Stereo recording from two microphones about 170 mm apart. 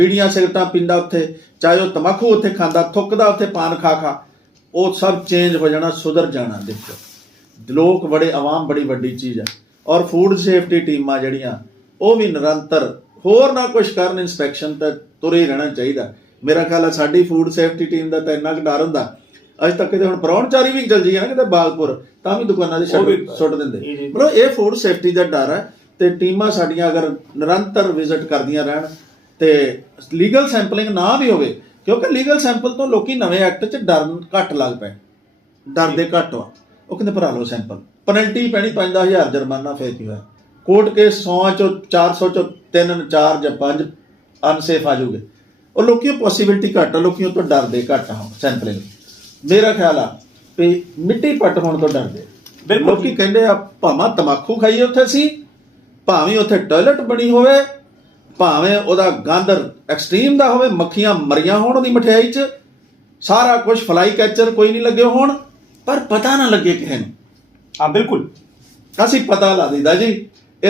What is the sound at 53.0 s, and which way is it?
A man's voice, 15° right (ahead or behind).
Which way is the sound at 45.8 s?
15° right (ahead or behind).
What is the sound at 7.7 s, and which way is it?
Speech, 10° right (ahead or behind).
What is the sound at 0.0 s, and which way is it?
Speech, 10° right (ahead or behind).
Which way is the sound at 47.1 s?
15° right (ahead or behind).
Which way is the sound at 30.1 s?
15° right (ahead or behind).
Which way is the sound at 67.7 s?
15° left (ahead or behind).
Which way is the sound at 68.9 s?
15° right (ahead or behind).